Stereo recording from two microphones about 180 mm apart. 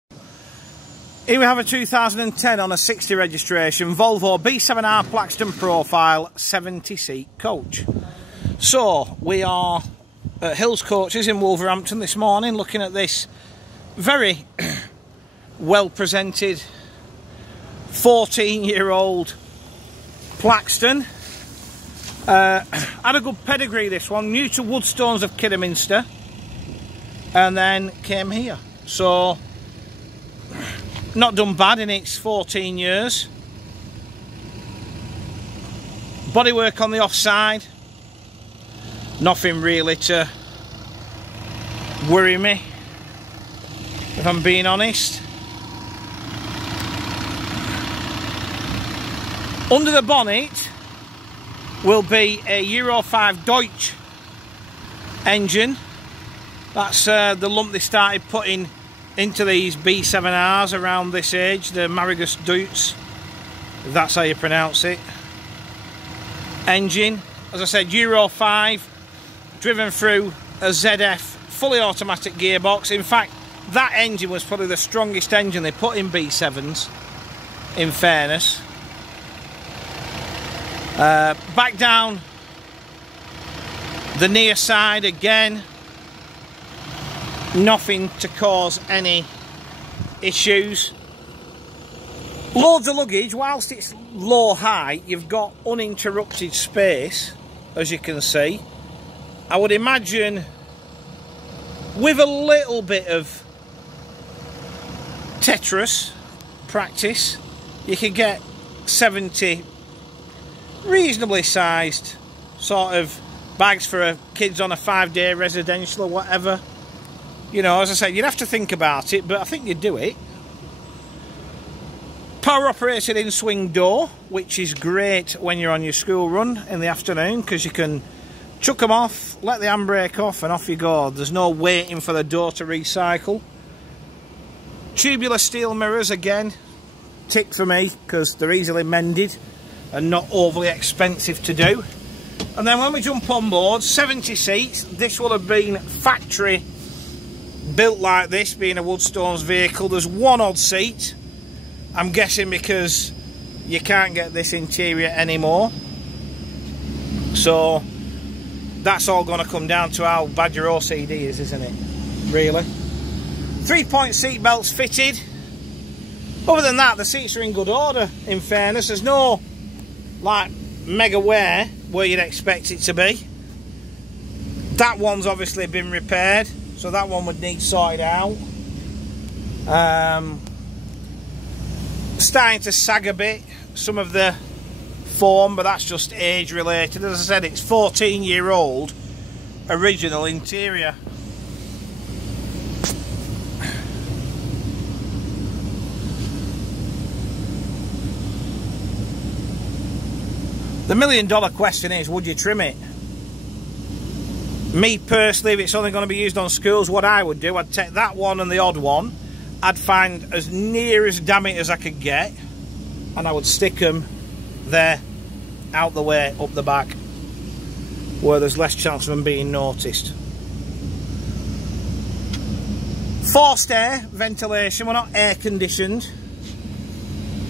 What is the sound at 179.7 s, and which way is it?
Speech, 20° left (ahead or behind).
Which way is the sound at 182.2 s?
10° left (ahead or behind).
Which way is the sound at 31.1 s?
Centre (ahead or behind).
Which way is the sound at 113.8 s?
5° left (ahead or behind).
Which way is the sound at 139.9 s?
Centre (ahead or behind).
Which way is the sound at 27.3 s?
5° left (ahead or behind).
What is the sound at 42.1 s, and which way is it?
Speech, 10° left (ahead or behind).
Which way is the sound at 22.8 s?
10° left (ahead or behind).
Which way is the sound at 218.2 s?
10° right (ahead or behind).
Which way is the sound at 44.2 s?
5° left (ahead or behind).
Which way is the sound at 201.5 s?
20° left (ahead or behind).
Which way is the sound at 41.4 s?
10° right (ahead or behind).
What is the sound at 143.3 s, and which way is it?
Speech, 5° right (ahead or behind).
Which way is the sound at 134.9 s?
5° right (ahead or behind).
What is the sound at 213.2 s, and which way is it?
Speech, 20° left (ahead or behind).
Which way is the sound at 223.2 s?
15° left (ahead or behind).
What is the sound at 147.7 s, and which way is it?
Speech, centre (ahead or behind).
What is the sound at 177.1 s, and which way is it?
Speech, 15° left (ahead or behind).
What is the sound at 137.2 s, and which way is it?
Speech, 20° left (ahead or behind).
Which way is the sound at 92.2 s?
30° left (ahead or behind).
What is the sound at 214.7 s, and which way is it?
Speech, 5° left (ahead or behind).